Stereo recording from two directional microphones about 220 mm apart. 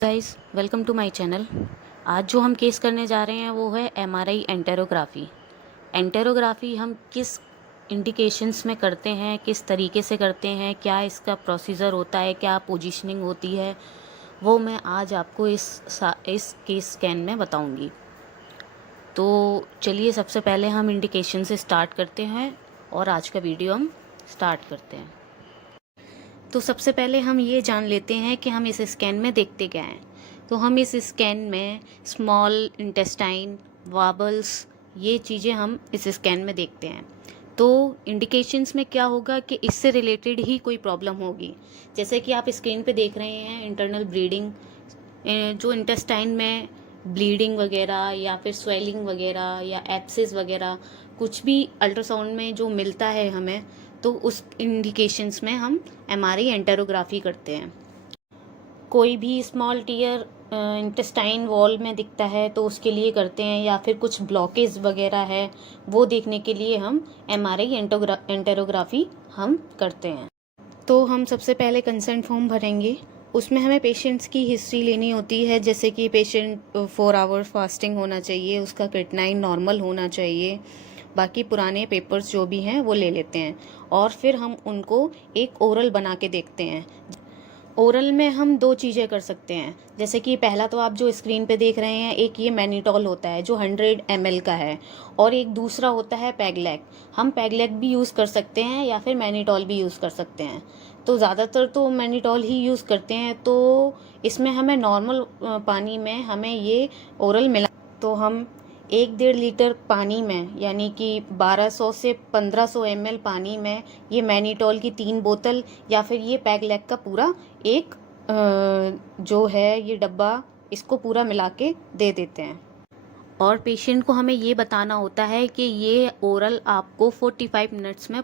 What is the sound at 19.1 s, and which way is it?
Speech, 35° right (ahead or behind).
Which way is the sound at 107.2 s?
30° right (ahead or behind).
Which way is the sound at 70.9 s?
40° right (ahead or behind).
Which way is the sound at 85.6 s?
35° right (ahead or behind).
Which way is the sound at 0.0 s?
40° right (ahead or behind).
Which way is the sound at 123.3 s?
45° right (ahead or behind).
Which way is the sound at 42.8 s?
30° right (ahead or behind).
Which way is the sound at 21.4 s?
35° right (ahead or behind).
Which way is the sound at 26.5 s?
40° right (ahead or behind).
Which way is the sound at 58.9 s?
30° right (ahead or behind).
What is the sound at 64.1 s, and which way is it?
A woman's voice, 25° right (ahead or behind).